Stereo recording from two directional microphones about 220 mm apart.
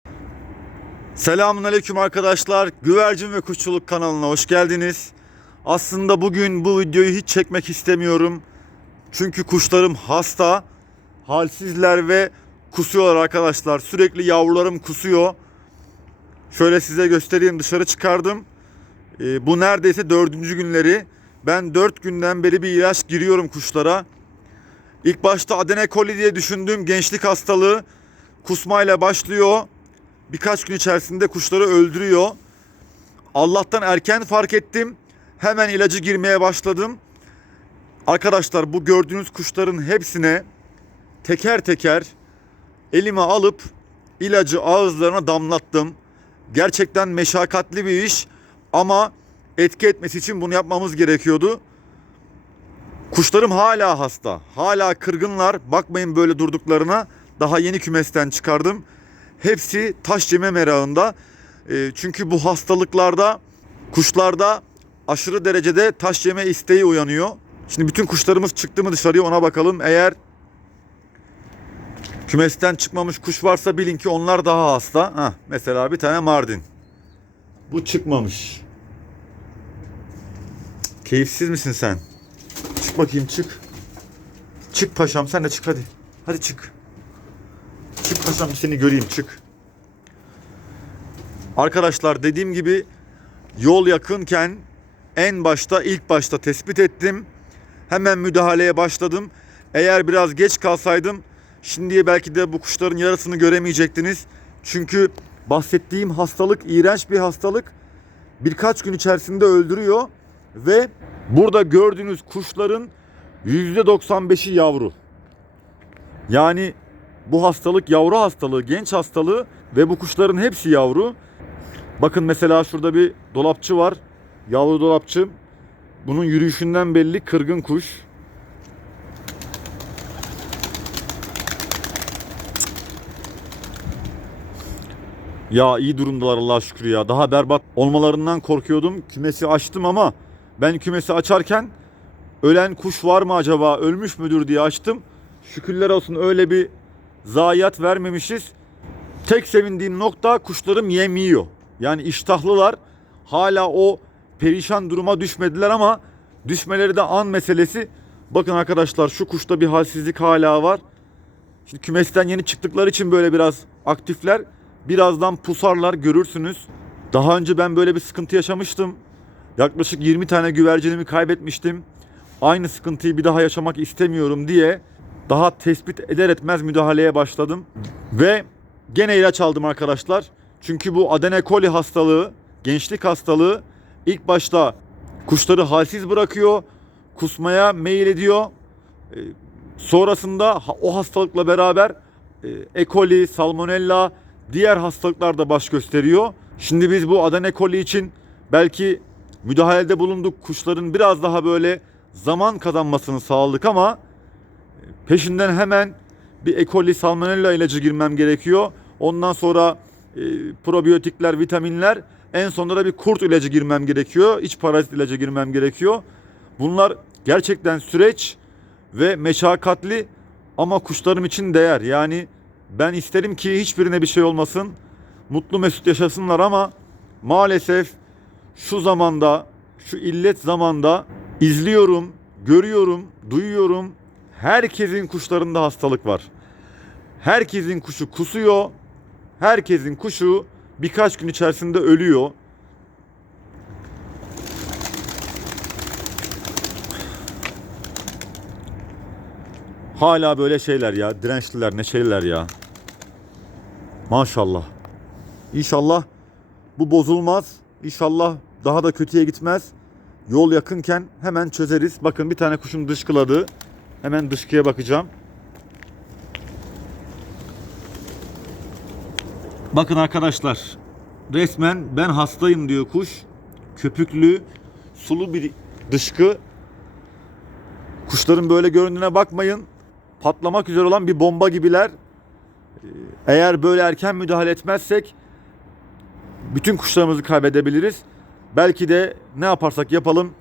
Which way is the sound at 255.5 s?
10° left (ahead or behind).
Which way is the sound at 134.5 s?
5° right (ahead or behind).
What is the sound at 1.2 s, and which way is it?
A man's voice, 5° right (ahead or behind).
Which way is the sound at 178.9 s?
5° right (ahead or behind).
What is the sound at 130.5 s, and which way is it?
Bird, 30° left (ahead or behind).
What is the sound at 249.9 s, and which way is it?
A man's voice, 10° right (ahead or behind).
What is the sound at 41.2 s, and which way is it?
A man's voice, 5° left (ahead or behind).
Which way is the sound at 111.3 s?
5° right (ahead or behind).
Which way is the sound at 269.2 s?
15° left (ahead or behind).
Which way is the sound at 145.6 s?
5° left (ahead or behind).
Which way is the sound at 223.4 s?
5° right (ahead or behind).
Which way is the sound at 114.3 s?
20° right (ahead or behind).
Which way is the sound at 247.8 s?
10° left (ahead or behind).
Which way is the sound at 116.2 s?
10° right (ahead or behind).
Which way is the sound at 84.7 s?
20° right (ahead or behind).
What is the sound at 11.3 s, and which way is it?
A man's voice, 20° right (ahead or behind).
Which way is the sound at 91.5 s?
5° right (ahead or behind).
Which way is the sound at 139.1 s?
20° right (ahead or behind).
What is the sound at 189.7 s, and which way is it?
A man's voice, 5° right (ahead or behind).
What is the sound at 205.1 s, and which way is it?
A man's voice, 5° right (ahead or behind).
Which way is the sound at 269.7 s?
5° right (ahead or behind).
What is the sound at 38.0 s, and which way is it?
A man's voice, 5° right (ahead or behind).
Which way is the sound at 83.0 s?
15° right (ahead or behind).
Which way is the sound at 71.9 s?
5° right (ahead or behind).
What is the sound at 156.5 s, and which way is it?
A man's voice, 5° right (ahead or behind).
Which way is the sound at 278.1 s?
15° right (ahead or behind).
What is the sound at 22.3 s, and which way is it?
A man's voice, 5° right (ahead or behind).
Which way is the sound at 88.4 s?
25° right (ahead or behind).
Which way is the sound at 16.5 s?
10° right (ahead or behind).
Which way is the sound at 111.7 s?
5° right (ahead or behind).